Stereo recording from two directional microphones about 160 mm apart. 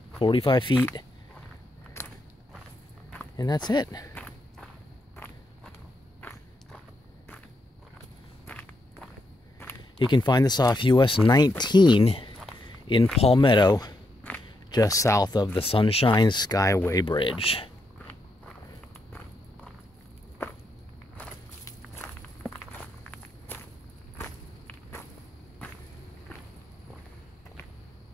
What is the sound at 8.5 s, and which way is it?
Walk, 10° left (ahead or behind).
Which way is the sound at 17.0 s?
30° left (ahead or behind).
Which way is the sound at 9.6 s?
15° left (ahead or behind).